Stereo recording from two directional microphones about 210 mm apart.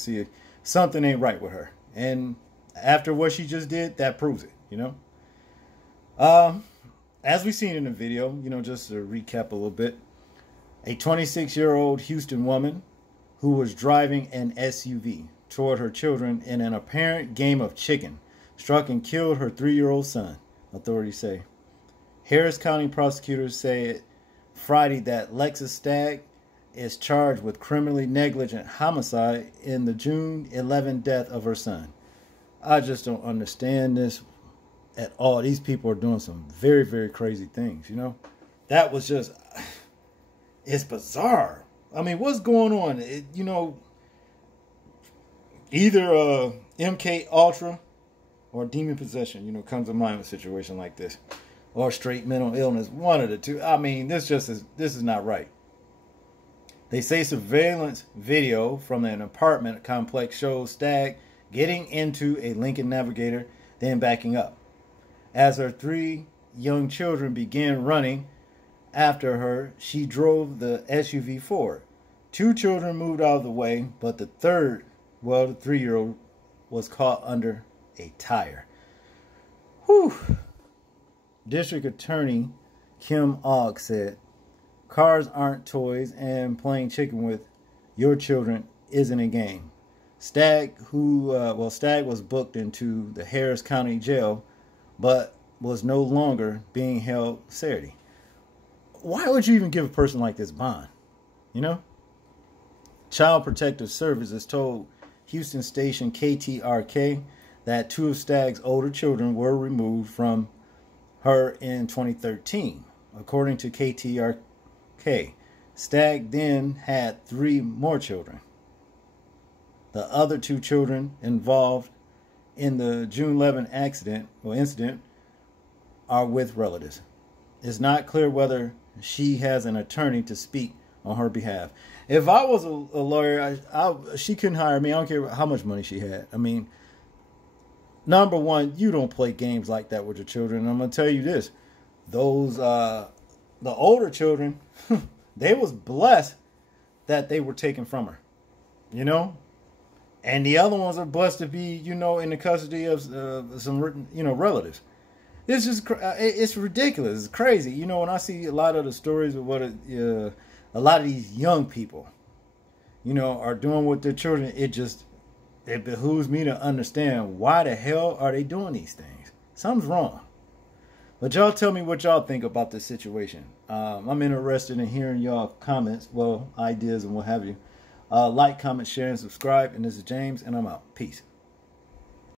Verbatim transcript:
See it, something ain't right with her. And after what she just did, that proves it, you know. Um, as we seen in the video, you know, just to recap a little bit, a twenty-six-year-old Houston woman who was driving an S U V toward her children in an apparent game of chicken struck and killed her three-year-old son, authorities say. Harris County prosecutors say Friday that Lexus Stagg is charged with criminally negligent homicide in the June eleventh death of her son. I just don't understand this at all. These people are doing some very, very crazy things, you know. That was just, it's bizarre. I mean, what's going on? It, you know, either uh, M K Ultra or demon possession, you know, comes to mind with a situation like this. Or straight mental illness, one of the two. I mean, this just is, this is not right. They say surveillance video from an apartment complex shows Stagg getting into a Lincoln Navigator, then backing up, as her three young children began running after her. She drove the S U V forward. Two children moved out of the way, but the third, well, the three-year-old, was caught under a tire. Whew. District Attorney Kim Ogg said, "Cars aren't toys, and playing chicken with your children isn't a game." Stagg, who uh, well, Stagg was booked into the Harris County Jail, but was no longer being held Saturday. Why would you even give a person like this bond? You know, Child Protective Services told Houston station K T R K that two of Stagg's older children were removed from her in twenty thirteen, according to K T R K. Stagg then had three more children. The other two children involved in the June eleventh accident or incident are with relatives. It's not clear whether she has an attorney to speak on her behalf. If I was a, a lawyer, I, I, she couldn't hire me. I don't care how much money she had. I mean, number one, you don't play games like that with your children. And I'm going to tell you this. Those, uh, the older children, they was blessed that they were taken from her, you know? And the other ones are blessed to be, you know, in the custody of uh, some, you know, relatives. It's just, it's ridiculous. It's crazy. You know, when I see a lot of the stories of what it, uh, a lot of these young people, you know, are doing with their children, it just, it behooves me to understand why the hell are they doing these things? Something's wrong. But y'all tell me what y'all think about this situation. Um, I'm interested in hearing y'all comments, well, ideas and what have you. Uh, like, comment, share, and subscribe. And this is James, and I'm out. Peace.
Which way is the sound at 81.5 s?
20° left (ahead or behind).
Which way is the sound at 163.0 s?
10° left (ahead or behind).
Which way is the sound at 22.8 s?
20° left (ahead or behind).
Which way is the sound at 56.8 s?
10° left (ahead or behind).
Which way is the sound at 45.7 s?
5° left (ahead or behind).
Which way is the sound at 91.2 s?
15° left (ahead or behind).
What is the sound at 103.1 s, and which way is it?
Speech, 20° left (ahead or behind).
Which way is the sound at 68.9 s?
10° left (ahead or behind).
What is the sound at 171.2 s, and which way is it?
Speech, 10° left (ahead or behind).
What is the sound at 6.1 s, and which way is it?
Speech, 15° left (ahead or behind).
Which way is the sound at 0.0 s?
15° left (ahead or behind).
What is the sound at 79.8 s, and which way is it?
Speech, 10° left (ahead or behind).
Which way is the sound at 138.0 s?
20° left (ahead or behind).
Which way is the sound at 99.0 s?
15° left (ahead or behind).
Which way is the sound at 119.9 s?
15° left (ahead or behind).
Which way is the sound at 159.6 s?
5° left (ahead or behind).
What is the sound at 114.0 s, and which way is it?
Speech, 15° left (ahead or behind).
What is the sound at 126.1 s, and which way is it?
Speech, 15° left (ahead or behind).